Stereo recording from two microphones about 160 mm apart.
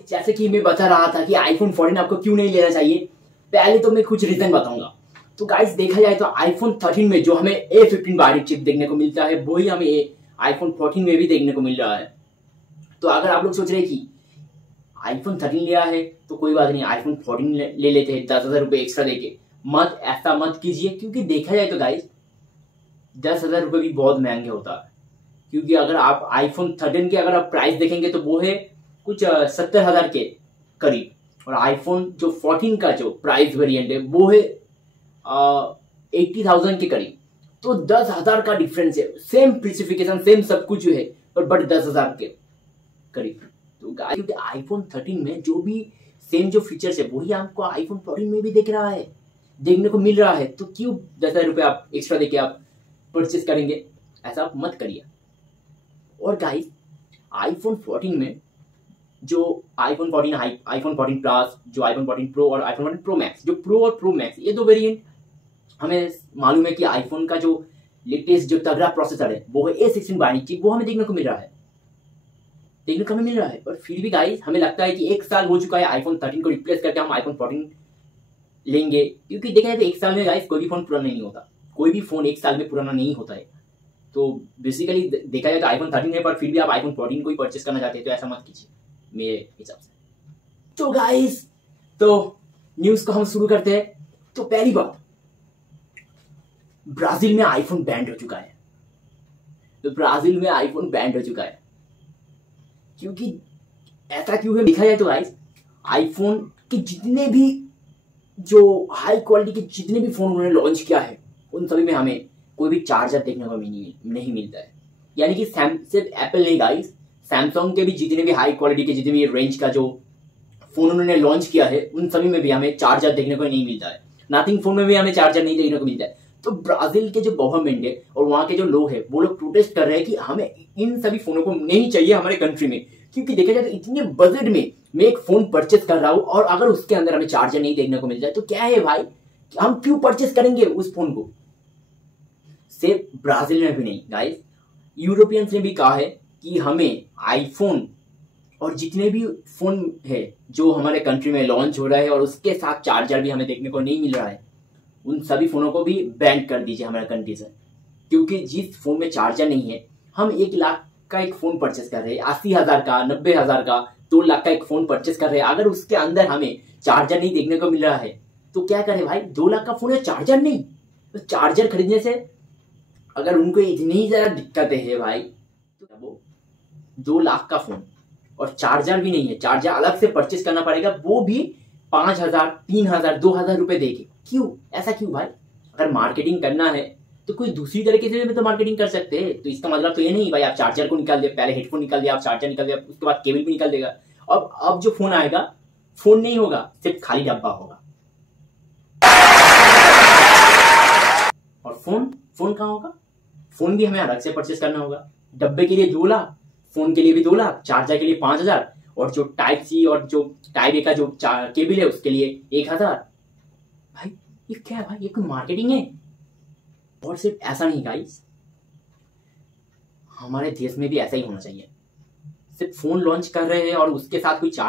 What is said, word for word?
जैसे कि मैं बता रहा था कि आईफोन फोर्टीन आपको क्यों नहीं लेना चाहिए, पहले तो मैं कुछ रीजन बताऊंगा। तो गाइस देखा जाए तो आईफोन थर्टीन में जो हमें ए फिफ्टीन बायोनिक चिप देखने को मिलता है वही हमें आईफोन फोर्टीन में भी देखने को मिल रहा है। तो अगर आप लोग सोच रहे कि आईफोन थर्टीन लिया है तो कोई बात नहीं, आईफोन फोर्टीन ले, ले लेते हैं दस हजार रुपये एक्स्ट्रा देके, मत ऐसा मत कीजिए। क्योंकि देखा जाए तो गाइस दस हजार रुपये भी बहुत महंगे होता है। क्योंकि अगर आप आईफोन थर्टीन के अगर आप प्राइस देखेंगे तो वो है कुछ सत्तर हजार के करीब, और आईफोन जो फोर्टीन का जो प्राइस वेरिएंट है वो है एट्टी थाउजेंड के करीब। तो दस हजार का डिफरेंस है, सेम स्पेसिफिकेशन सेम सब कुछ है पर बट दस हजार के करीब। तो क्योंकि आईफोन थर्टीन में जो भी सेम जो फीचर्स है वही आपको आईफोन फोर्टीन में भी देख रहा है देखने को मिल रहा है, तो क्यों दस हजार रुपये आप एक्स्ट्रा देके आप परचेस करेंगे, ऐसा आप मत करिए। और गाइस आईफोन फोर्टीन में जो iPhone fourteen iPhone fourteen plus, जो आईफोन फोर्टीन प्रो और आईफोन फोर्टीन प्रो मैक्स, जो प्रो और प्रो मैक्स ये दो वेरिएंट हमें मालूम है कि आईफोन का जो लेटेस्ट जो तगड़ा प्रोसेसर है वो है ए सिक्सटीन बायोनिक चिप, वो हमें देखने को मिल रहा है देखने को मिल रहा है पर फिर भी गाइस हमें लगता है कि एक साल हो चुका है आईफोन थर्टीन को रिप्लेस करके हम आईफोन फोर्टीन लेंगे। क्योंकि देखा जाए तो एक साल में गाइस कोई भी फोन पुराना नहीं होता, कोई भी फोन एक साल में पुराना नहीं होता है। तो बेसिकली देखा जाए तो आईफोन थर्टीन है पर फिर भी आप आईफोन फोर्टीन को ही परचेस करना चाहते हैं तो ऐसा मत कीजिए मेरे हिसाब से। तो गाइस तो न्यूज को हम शुरू करते हैं। तो पहली बात, ब्राजील में आईफोन बैंड हो चुका है। तो ब्राजील में आईफोन बैंड हो चुका है क्योंकि ऐसा क्यों है देखा जाए तो गाइस आईफोन के जितने भी जो हाई क्वालिटी के जितने भी फोन उन्होंने लॉन्च किया है उन सभी में हमें कोई भी चार्जर देखने को नहीं, नहीं मिलता है। यानी कि सिर्फ एप्पल नहीं गाइस, सैमसंग के भी जितने भी हाई क्वालिटी के जितने भी रेंज का जो फोन उन्होंने लॉन्च किया है उन सभी में भी हमें चार्जर देखने को नहीं मिलता है। नथिंग फोन में भी हमें चार्जर नहीं देखने को मिलता है। तो ब्राजील के जो गवर्नमेंट है और वहां के जो लोग हैं वो लोग प्रोटेस्ट कर रहे हैं कि हमें इन सभी फोनों को नहीं चाहिए हमारे कंट्री में। क्योंकि देखा जाए तो इतने बजट में मैं एक फोन परचेस कर रहा हूं और अगर उसके अंदर हमें चार्जर नहीं देखने को मिल जाए तो क्या है भाई, हम क्यों परचेस करेंगे उस फोन को। सिर्फ ब्राजील में भी नहीं गाइस, यूरोपियंस ने भी कहा है कि हमें आईफोन और जितने भी फोन है जो हमारे कंट्री में लॉन्च हो रहा है और उसके साथ चार्जर भी हमें देखने को नहीं मिल रहा है उन सभी फोनों को भी बैन कर दीजिए हमारे कंट्री से। क्योंकि जिस फोन में चार्जर नहीं है, हम एक लाख का एक फोन परचेस कर रहे हैं, अस्सी हजार का, नब्बे हजार का, दो लाख का एक फोन परचेस कर रहे हैं, अगर उसके अंदर हमें चार्जर नहीं देखने को मिल रहा है तो क्या करें भाई। दो लाख का फोन है चार्जर नहीं, तो चार्जर खरीदने से अगर उनको इतनी ज्यादा दिक्कतें है भाई तो वो दो लाख का फोन और चार्जर भी नहीं है, चार्जर अलग से परचेस करना पड़ेगा, वो भी पांच हजार तीन हजार दो हजार रुपए देके। क्यों ऐसा क्यों भाई। अगर मार्केटिंग करना है तो कोई दूसरी तरीके से भी तो मार्केटिंग कर सकते हैं। तो इसका मतलब तो ये नहीं भाई आप चार्जर को निकाल दे, पहले हेडफोन निकाल दिया, आप चार्जर निकाल दिया, उसके बाद केबल भी निकाल देगा। अब अब जो फोन आएगा फोन नहीं होगा, सिर्फ खाली डब्बा होगा। और फोन फोन कहाँ होगा, फोन भी हमें अलग से परचेस करना होगा। डब्बे के लिए दो लाख, फोन के लिए भी दो लाख, चार्जर के लिए पांच हजार और जो टाइप सी और जो टाइप ए का जो केबल है उसके लिए एक हजार। भाई ये क्या है भाई, ये कोई मार्केटिंग है। और सिर्फ ऐसा नहीं गाइस, हमारे देश में भी ऐसा ही होना चाहिए। सिर्फ फोन लॉन्च कर रहे हैं और उसके साथ कोई चार्ज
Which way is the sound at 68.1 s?
20° left (ahead or behind).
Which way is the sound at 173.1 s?
25° left (ahead or behind).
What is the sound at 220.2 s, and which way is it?
Speech, 20° left (ahead or behind).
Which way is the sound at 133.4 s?
25° left (ahead or behind).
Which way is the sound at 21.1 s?
20° left (ahead or behind).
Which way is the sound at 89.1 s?
20° left (ahead or behind).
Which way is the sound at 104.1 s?
25° left (ahead or behind).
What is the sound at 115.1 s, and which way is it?
Speech, 20° left (ahead or behind).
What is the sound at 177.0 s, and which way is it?
Speech, 20° left (ahead or behind).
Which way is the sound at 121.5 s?
20° left (ahead or behind).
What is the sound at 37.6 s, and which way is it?
A man's voice, 25° left (ahead or behind).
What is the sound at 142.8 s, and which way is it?
Speech, 20° left (ahead or behind).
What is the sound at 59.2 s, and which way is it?
Speech, 20° left (ahead or behind).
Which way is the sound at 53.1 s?
25° left (ahead or behind).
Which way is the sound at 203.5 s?
20° left (ahead or behind).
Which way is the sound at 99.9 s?
25° left (ahead or behind).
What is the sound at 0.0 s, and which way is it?
Speech, 25° left (ahead or behind).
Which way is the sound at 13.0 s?
20° left (ahead or behind).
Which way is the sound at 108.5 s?
20° left (ahead or behind).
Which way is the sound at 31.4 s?
20° left (ahead or behind).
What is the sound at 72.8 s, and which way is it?
Speech, 20° left (ahead or behind).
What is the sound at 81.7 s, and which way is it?
Speech, 20° left (ahead or behind).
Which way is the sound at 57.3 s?
20° left (ahead or behind).